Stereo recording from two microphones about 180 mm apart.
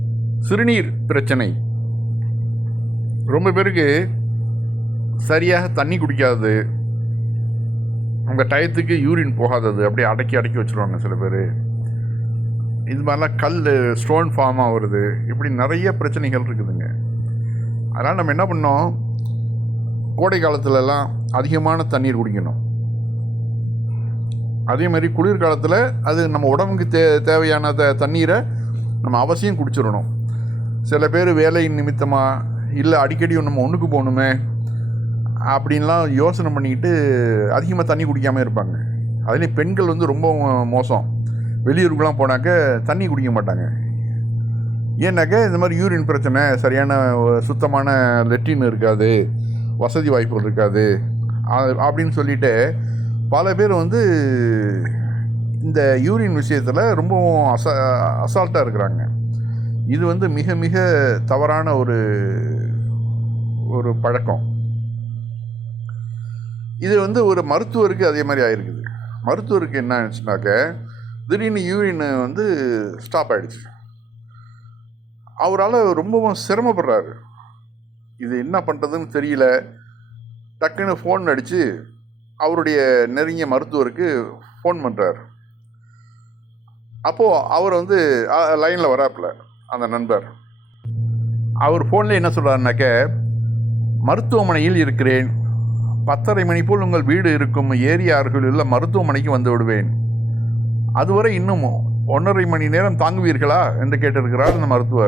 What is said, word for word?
சிறுநீர் பிரச்சனை. ரொம்ப பேருக்கு சரியாக தண்ணி குடிக்காது, அவங்க டயத்துக்கு யூரின் போகாதது, அப்படியே அடக்கி அடக்கி வச்சுருவாங்க சில பேர். இது மாதிரிலாம் கல் ஸ்டோன் ஃபார்மாக வருது. இப்படி நிறைய பிரச்சனைகள் இருக்குதுங்க. அதனால் நம்ம என்ன பண்ணோம், கோடை காலத்துலலாம் அதிகமான தண்ணீர் குடிக்கணும். அதே மாதிரி குளிர்காலத்தில் அது நம்ம உடம்புக்கு தே தேவையான த தண்ணீரை நம்ம அவசியம் குடிச்சிடணும். சில பேர் வேலை நிமித்தமாக இல்லை அடிக்கடி நம்ம ஒன்றுக்கு போகணுமே அப்படின்லாம் யோசனை பண்ணிக்கிட்டு அதிகமாக தண்ணி குடிக்காமல் இருப்பாங்க. அதுலேயும் பெண்கள் வந்து ரொம்ப மோசம். வெளியூருக்குலாம் போனாக்க தண்ணி குடிக்க மாட்டாங்க. ஏன்னாக்க இந்த மாதிரி யூரின் பிரச்சனை, சரியான சுத்தமான லெட்டின் இருக்காது, வசதி வாய்ப்புகள் இருக்காது அப்படின்னு சொல்லிட்டு பல பேர் வந்து இந்த யூரின் விஷயத்தில் ரொம்பவும் அசா அசால்ட்டாக இருக்கிறாங்க. இது வந்து மிக மிக தவறான ஒரு ஒரு பழக்கம். இது வந்து ஒரு மருத்துவருக்கு அதே மாதிரி ஆகிருக்குது. மருத்துவருக்கு என்ன ஆச்சுனாக்க திடீர்னு யூரின் வந்து ஸ்டாப் ஆகிடுச்சு. அவரால் ரொம்பவும் சிரமப்படுறாரு. இது என்ன பண்ணுறதுன்னு தெரியல. டக்குன்னு ஃபோன் அடித்து அவருடைய நெருங்கிய மருத்துவருக்கு ஃபோன் பண்ணுறார். அப்போது அவர் வந்து லைனில் வராப்பில் அந்த நண்பர். அவர் ஃபோனில் என்ன சொல்கிறாருனாக்க, மருத்துவமனையில் இருக்கிறேன், பத்தரை மணி போல் உங்கள் வீடு இருக்கும் ஏரியா அருகில் உள்ள மருத்துவமனைக்கு வந்து விடுவேன், அதுவரை இன்னும் ஒன்றரை மணி நேரம் தாங்குவீர்களா என்று கேட்டிருக்கிறார் அந்த மருத்துவர்.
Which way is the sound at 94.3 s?
10° left (ahead or behind).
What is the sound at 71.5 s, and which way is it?
Speech, 20° right (ahead or behind).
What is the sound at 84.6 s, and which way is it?
Speech, 10° right (ahead or behind).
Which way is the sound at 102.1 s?
5° left (ahead or behind).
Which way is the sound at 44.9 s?
15° right (ahead or behind).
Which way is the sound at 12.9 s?
5° left (ahead or behind).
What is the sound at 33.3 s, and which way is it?
Speech, 5° right (ahead or behind).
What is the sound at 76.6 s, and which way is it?
Speech, 5° right (ahead or behind).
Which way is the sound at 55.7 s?
20° right (ahead or behind).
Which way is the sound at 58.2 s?
20° right (ahead or behind).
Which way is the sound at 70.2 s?
Centre (ahead or behind).